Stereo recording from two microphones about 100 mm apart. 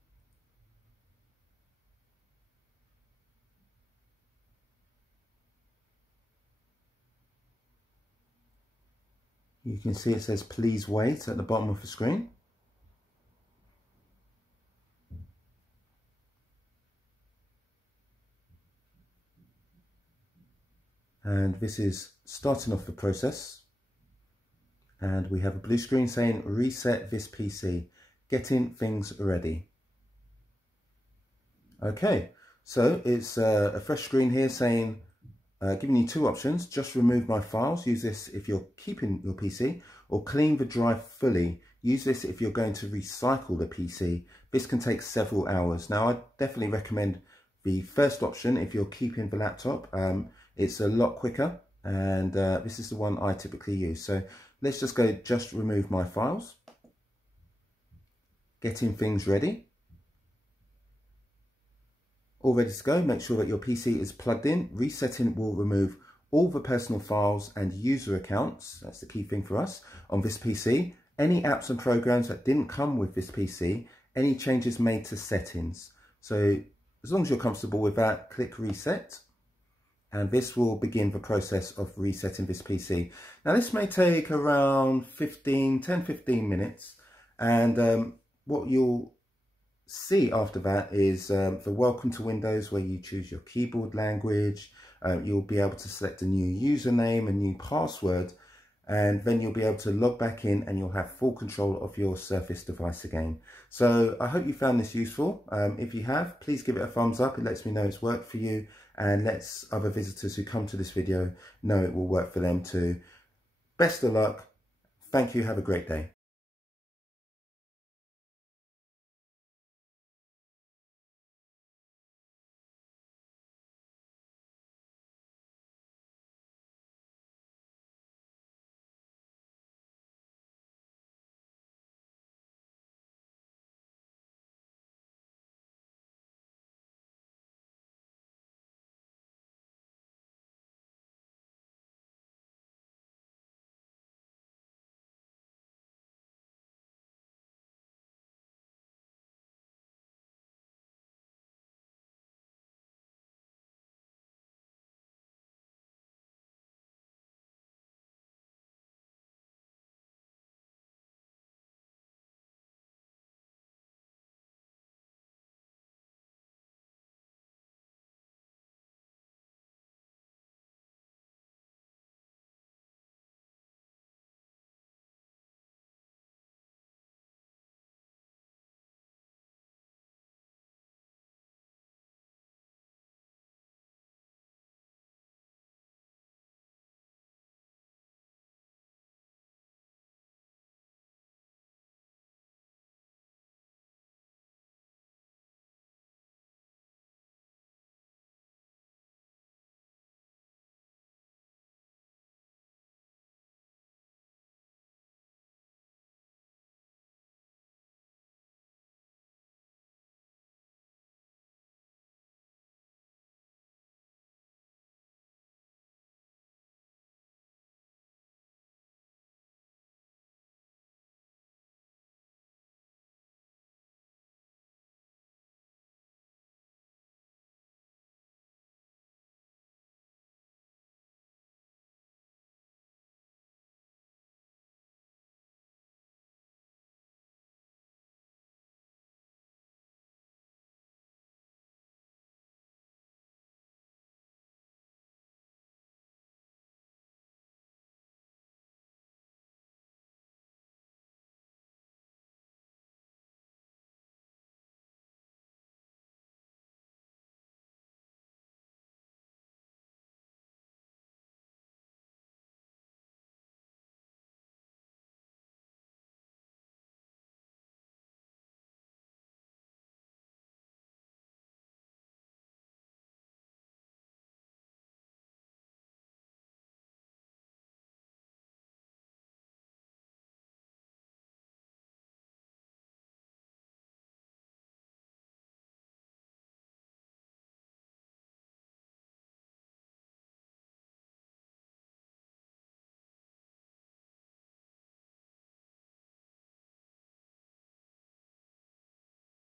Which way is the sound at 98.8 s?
30° left (ahead or behind).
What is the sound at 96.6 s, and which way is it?
Speech, 40° left (ahead or behind).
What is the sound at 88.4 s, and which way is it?
Speech, 35° left (ahead or behind).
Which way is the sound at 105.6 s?
35° left (ahead or behind).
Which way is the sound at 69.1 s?
25° left (ahead or behind).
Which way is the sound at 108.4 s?
30° left (ahead or behind).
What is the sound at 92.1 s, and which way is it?
Speech, 25° left (ahead or behind).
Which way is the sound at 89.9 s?
40° left (ahead or behind).